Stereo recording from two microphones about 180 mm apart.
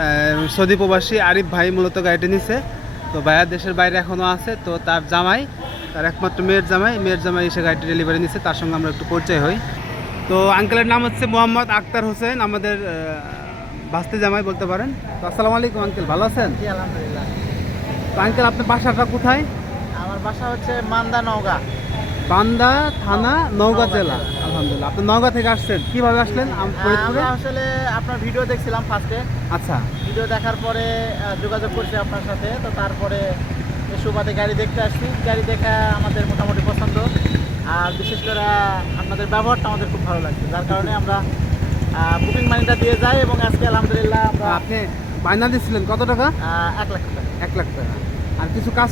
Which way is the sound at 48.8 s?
15° left (ahead or behind).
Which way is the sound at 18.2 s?
15° left (ahead or behind).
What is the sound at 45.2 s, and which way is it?
Speech, 15° left (ahead or behind).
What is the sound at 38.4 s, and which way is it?
Speech, 5° left (ahead or behind).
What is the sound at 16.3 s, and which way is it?
Speech, 10° left (ahead or behind).